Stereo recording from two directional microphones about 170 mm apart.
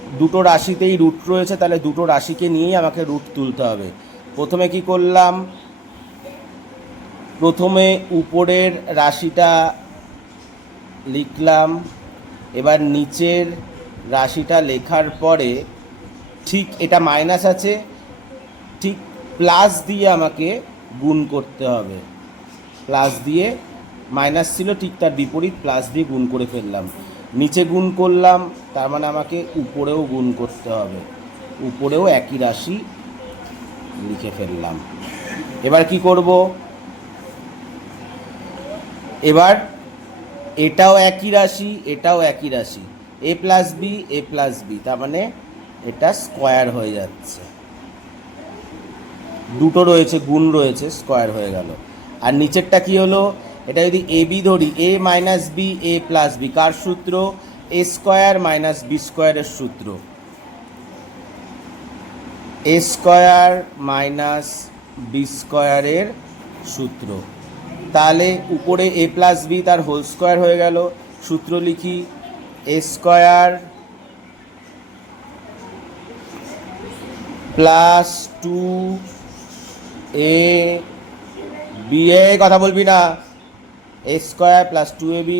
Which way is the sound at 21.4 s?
20° right (ahead or behind).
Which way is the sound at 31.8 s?
25° right (ahead or behind).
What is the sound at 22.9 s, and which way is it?
Speech, 25° right (ahead or behind).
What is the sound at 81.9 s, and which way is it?
A man's voice, 25° right (ahead or behind).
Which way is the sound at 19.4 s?
25° right (ahead or behind).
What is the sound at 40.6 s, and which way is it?
Speech, 20° right (ahead or behind).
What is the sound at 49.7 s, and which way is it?
A man's voice, 20° right (ahead or behind).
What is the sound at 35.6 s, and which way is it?
Speech, 25° right (ahead or behind).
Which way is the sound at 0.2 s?
20° right (ahead or behind).